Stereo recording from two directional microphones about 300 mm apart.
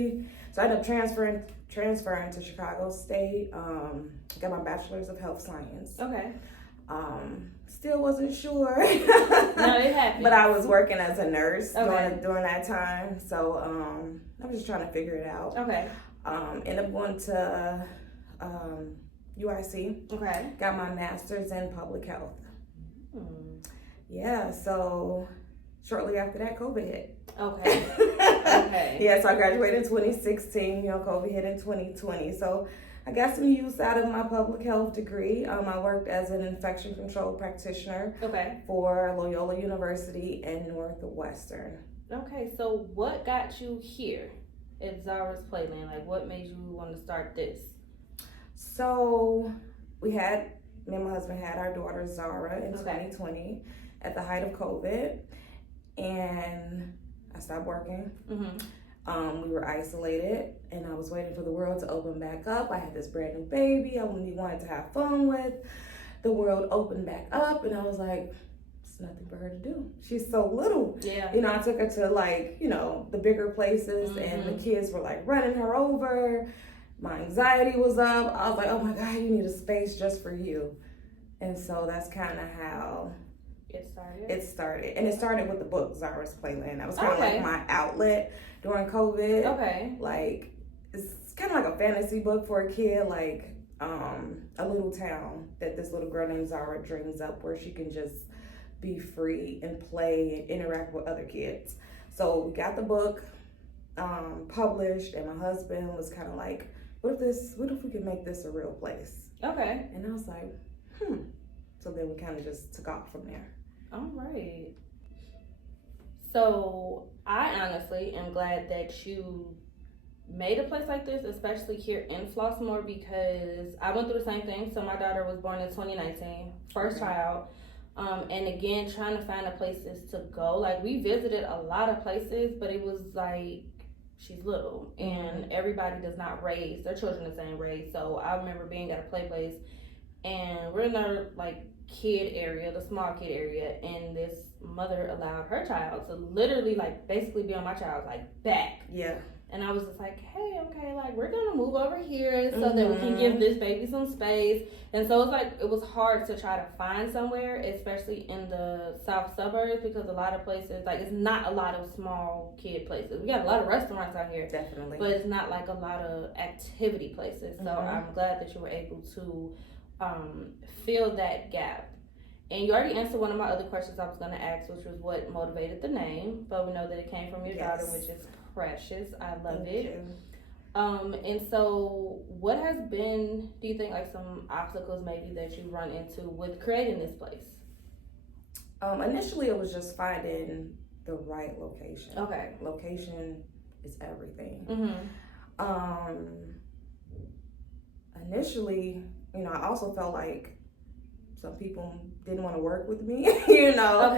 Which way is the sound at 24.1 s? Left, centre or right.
Centre.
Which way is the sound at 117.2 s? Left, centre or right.
Centre.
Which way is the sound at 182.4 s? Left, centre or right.
Centre.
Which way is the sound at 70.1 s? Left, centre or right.
Centre.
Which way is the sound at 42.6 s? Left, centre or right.
Centre.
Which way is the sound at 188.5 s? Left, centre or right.
Centre.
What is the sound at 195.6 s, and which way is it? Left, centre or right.
Speech, centre.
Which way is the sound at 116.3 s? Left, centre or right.
Centre.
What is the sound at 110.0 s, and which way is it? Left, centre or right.
Speech, centre.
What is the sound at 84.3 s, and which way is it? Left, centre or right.
A woman's voice, centre.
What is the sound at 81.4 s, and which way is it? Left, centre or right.
A woman's voice, centre.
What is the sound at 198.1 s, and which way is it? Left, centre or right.
Speech, centre.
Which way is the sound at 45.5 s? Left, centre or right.
Centre.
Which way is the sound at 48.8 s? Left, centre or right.
Centre.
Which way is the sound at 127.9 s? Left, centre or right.
Centre.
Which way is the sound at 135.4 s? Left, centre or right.
Centre.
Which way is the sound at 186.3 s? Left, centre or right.
Centre.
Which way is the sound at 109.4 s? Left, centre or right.
Centre.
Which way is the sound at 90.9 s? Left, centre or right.
Centre.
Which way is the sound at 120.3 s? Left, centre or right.
Centre.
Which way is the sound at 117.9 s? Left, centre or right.
Centre.